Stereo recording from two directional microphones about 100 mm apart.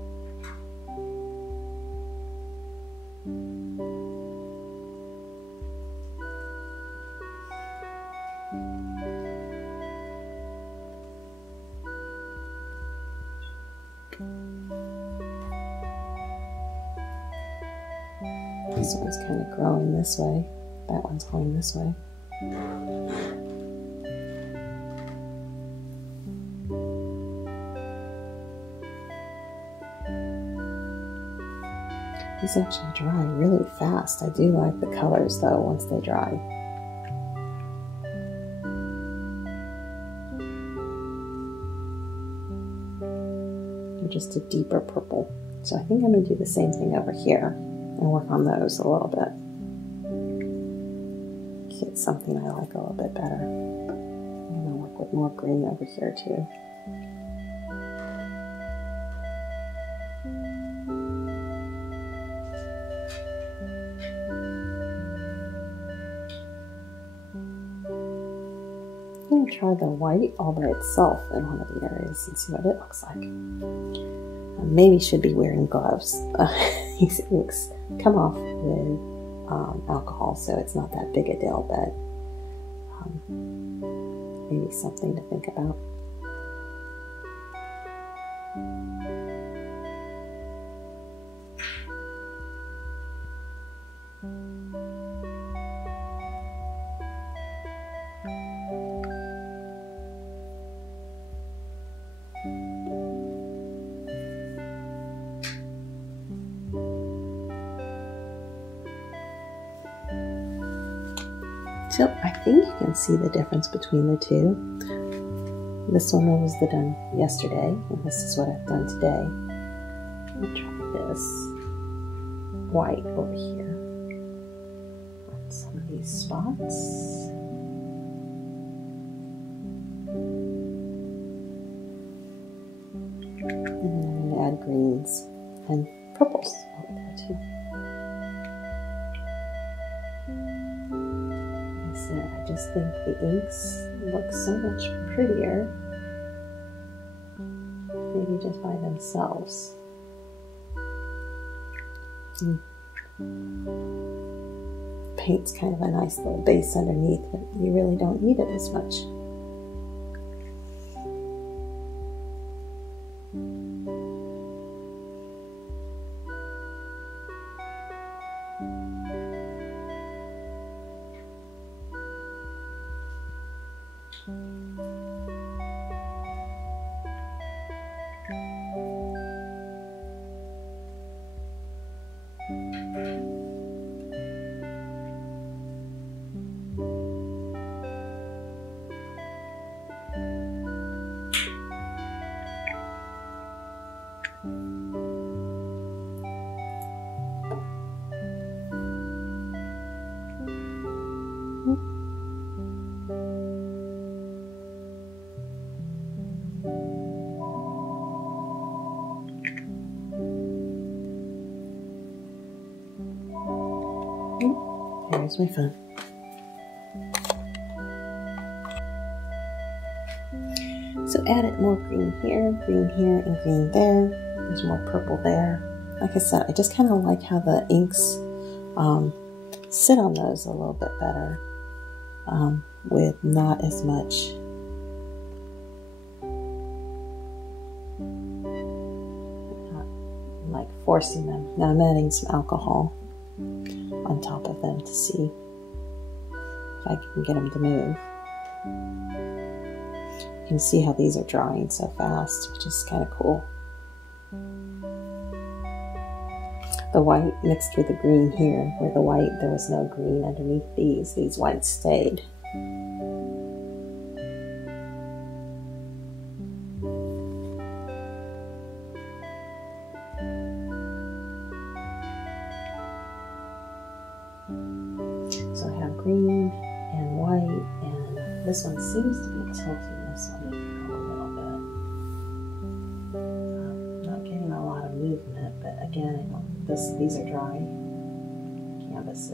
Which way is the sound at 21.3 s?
30° left (ahead or behind).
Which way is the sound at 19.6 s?
35° left (ahead or behind).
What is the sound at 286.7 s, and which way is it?
Speech, 5° left (ahead or behind).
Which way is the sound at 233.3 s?
35° left (ahead or behind).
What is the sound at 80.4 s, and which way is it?
Speech, 30° left (ahead or behind).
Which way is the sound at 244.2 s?
35° left (ahead or behind).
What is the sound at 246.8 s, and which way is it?
Speech, 35° left (ahead or behind).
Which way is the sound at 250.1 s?
40° left (ahead or behind).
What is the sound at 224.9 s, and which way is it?
Speech, 5° left (ahead or behind).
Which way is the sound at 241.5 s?
25° left (ahead or behind).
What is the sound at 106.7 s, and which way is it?
Music, centre (ahead or behind).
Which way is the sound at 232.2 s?
25° left (ahead or behind).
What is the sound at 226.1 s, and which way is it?
Speech, 35° left (ahead or behind).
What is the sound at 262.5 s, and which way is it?
Music, centre (ahead or behind).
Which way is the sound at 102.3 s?
Centre (ahead or behind).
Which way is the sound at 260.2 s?
20° left (ahead or behind).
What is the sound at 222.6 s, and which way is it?
Speech, centre (ahead or behind).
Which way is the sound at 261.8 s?
40° left (ahead or behind).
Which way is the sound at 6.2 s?
Centre (ahead or behind).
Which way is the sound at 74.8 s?
35° left (ahead or behind).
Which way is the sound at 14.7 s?
Centre (ahead or behind).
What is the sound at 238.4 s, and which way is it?
Music, centre (ahead or behind).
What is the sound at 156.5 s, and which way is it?
Speech, 35° left (ahead or behind).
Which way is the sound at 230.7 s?
Centre (ahead or behind).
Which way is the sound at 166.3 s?
Centre (ahead or behind).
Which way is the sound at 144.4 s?
Centre (ahead or behind).